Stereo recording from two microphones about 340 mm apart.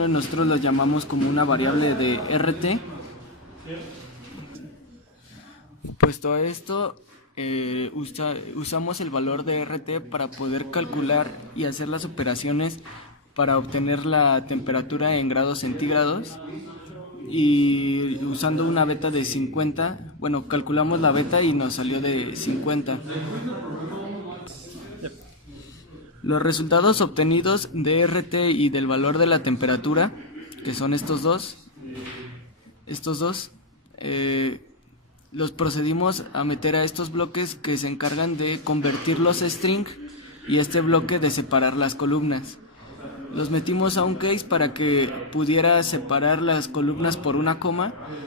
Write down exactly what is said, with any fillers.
Nosotros lo llamamos como una variable de R T. Puesto a esto, eh, usa, usamos el valor de R T para poder calcular y hacer las operaciones para obtener la temperatura en grados centígrados, y usando una beta de cincuenta, bueno, calculamos la beta y nos salió de cincuenta. Los resultados obtenidos de R T y del valor de la temperatura, que son estos dos, estos dos, eh, los procedimos a meter a estos bloques que se encargan de convertirlos a string y este bloque de separar las columnas. Los metimos a un case para que pudiera separar las columnas por una coma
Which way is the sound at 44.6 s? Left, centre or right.
Centre.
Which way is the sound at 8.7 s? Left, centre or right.
Left.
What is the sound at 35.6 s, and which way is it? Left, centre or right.
A man's voice, left.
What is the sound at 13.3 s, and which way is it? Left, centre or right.
A man's voice, left.